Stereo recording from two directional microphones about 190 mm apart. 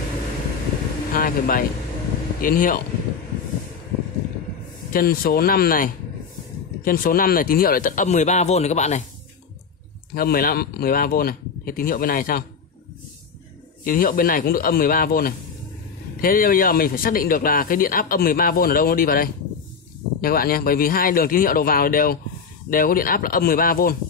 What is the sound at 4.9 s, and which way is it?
Speech, 50° left (ahead or behind).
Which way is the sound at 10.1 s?
50° left (ahead or behind).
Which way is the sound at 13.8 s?
45° left (ahead or behind).